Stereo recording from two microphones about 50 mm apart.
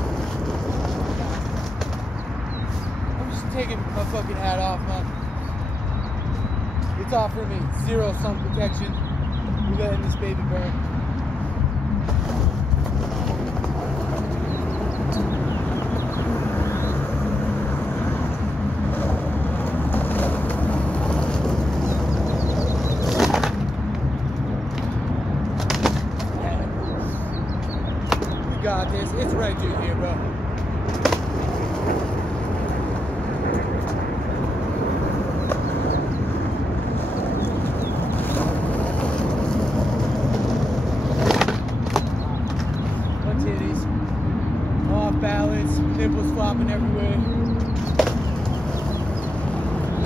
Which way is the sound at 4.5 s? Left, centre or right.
Left.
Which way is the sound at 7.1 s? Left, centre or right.
Left.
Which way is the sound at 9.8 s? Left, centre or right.
Left.